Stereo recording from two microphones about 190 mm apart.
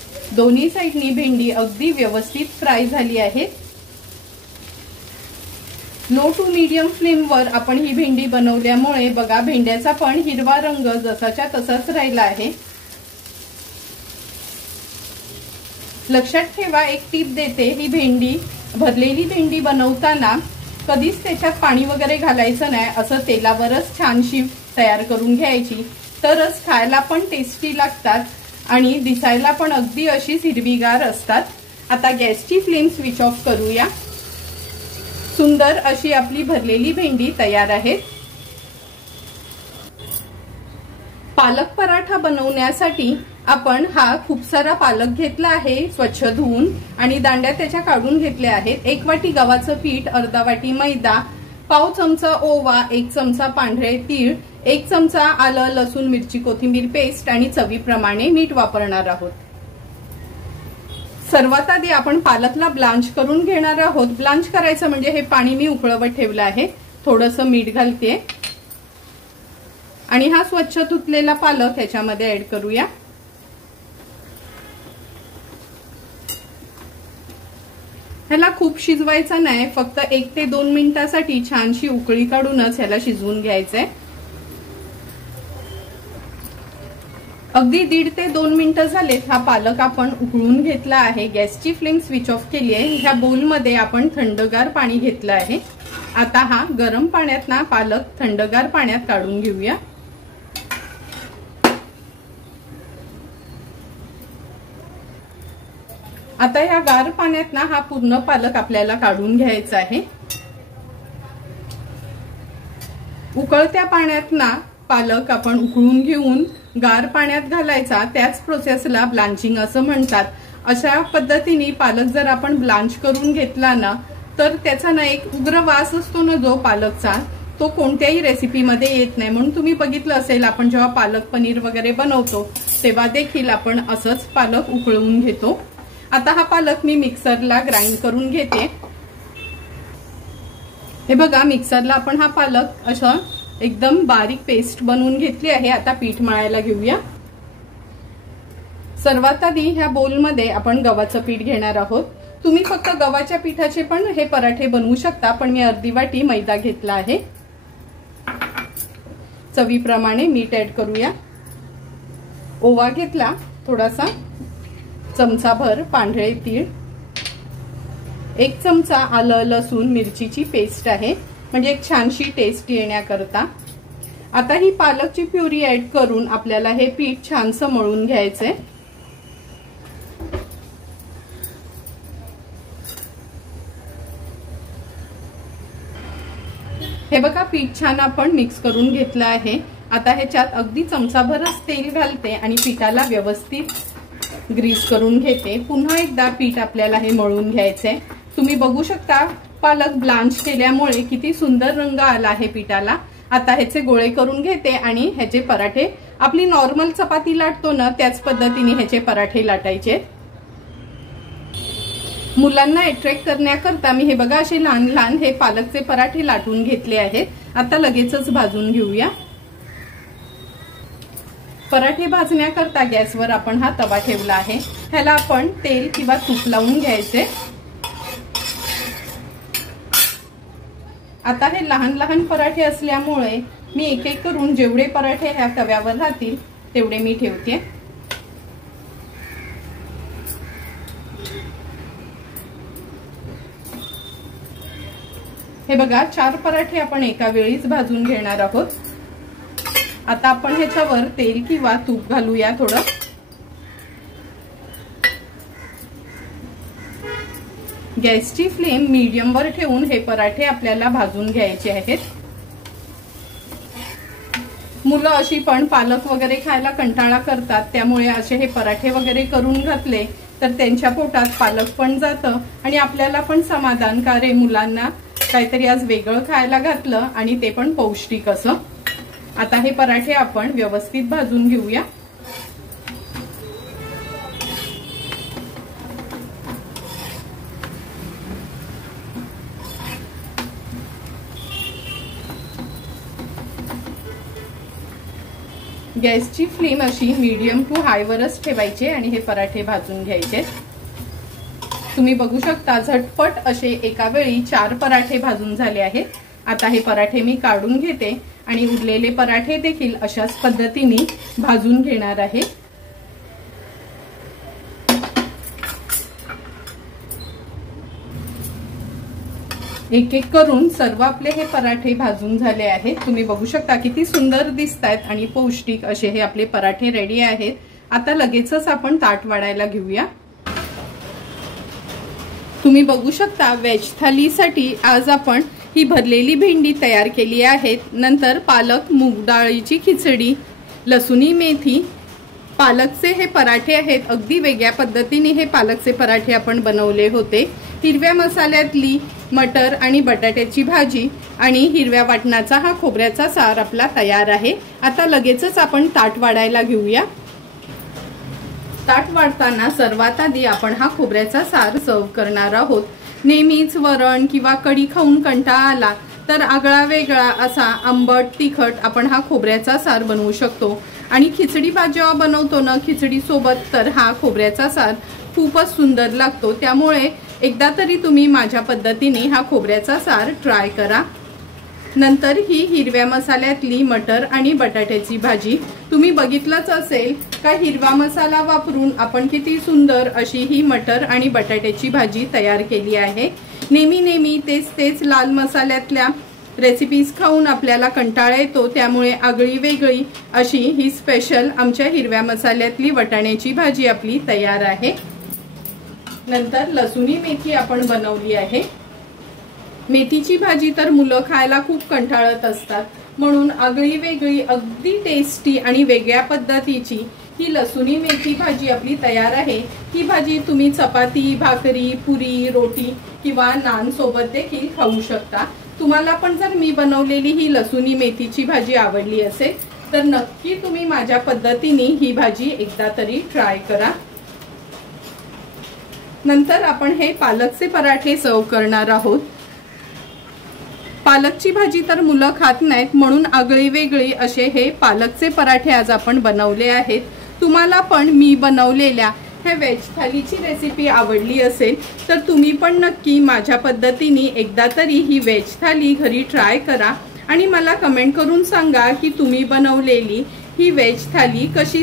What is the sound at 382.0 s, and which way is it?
A woman's voice, 70° left (ahead or behind).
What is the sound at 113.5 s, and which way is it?
A woman's voice, 55° left (ahead or behind).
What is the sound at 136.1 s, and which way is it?
A woman's voice, 55° left (ahead or behind).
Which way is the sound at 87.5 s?
50° left (ahead or behind).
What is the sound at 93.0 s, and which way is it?
A woman's voice, 55° left (ahead or behind).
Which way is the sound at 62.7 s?
45° left (ahead or behind).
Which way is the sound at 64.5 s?
50° left (ahead or behind).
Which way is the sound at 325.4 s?
50° left (ahead or behind).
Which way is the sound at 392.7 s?
70° left (ahead or behind).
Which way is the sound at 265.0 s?
55° left (ahead or behind).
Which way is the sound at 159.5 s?
40° left (ahead or behind).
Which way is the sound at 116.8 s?
55° left (ahead or behind).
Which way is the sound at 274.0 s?
55° left (ahead or behind).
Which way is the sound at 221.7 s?
45° left (ahead or behind).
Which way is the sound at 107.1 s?
55° left (ahead or behind).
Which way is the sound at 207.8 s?
45° left (ahead or behind).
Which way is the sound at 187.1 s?
50° left (ahead or behind).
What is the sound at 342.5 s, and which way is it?
A woman's voice, 70° left (ahead or behind).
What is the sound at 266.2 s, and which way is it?
A woman's voice, 45° left (ahead or behind).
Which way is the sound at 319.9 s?
55° left (ahead or behind).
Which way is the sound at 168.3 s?
40° left (ahead or behind).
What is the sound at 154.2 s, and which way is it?
A woman's voice, 45° left (ahead or behind).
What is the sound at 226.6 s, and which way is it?
A woman's voice, centre (ahead or behind).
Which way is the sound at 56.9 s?
50° left (ahead or behind).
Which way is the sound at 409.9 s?
75° left (ahead or behind).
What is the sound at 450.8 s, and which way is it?
A woman's voice, 70° left (ahead or behind).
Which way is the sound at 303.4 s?
40° left (ahead or behind).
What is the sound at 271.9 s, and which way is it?
A woman's voice, 55° left (ahead or behind).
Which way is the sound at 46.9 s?
45° left (ahead or behind).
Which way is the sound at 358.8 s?
65° left (ahead or behind).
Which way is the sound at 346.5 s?
50° left (ahead or behind).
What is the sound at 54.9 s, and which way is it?
A woman's voice, 50° left (ahead or behind).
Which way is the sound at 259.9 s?
55° left (ahead or behind).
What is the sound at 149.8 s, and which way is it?
A woman's voice, 40° left (ahead or behind).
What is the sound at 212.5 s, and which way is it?
A woman's voice, 40° left (ahead or behind).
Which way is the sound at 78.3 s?
50° left (ahead or behind).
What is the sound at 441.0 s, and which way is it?
A woman's voice, 60° left (ahead or behind).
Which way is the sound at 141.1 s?
50° left (ahead or behind).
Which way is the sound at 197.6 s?
50° left (ahead or behind).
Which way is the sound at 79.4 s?
50° left (ahead or behind).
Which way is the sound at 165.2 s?
40° left (ahead or behind).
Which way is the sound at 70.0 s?
45° left (ahead or behind).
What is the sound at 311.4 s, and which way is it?
A woman's voice, 55° left (ahead or behind).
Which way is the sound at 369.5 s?
75° left (ahead or behind).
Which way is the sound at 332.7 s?
45° left (ahead or behind).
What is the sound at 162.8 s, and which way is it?
A woman's voice, 40° left (ahead or behind).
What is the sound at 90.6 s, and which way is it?
A woman's voice, 55° left (ahead or behind).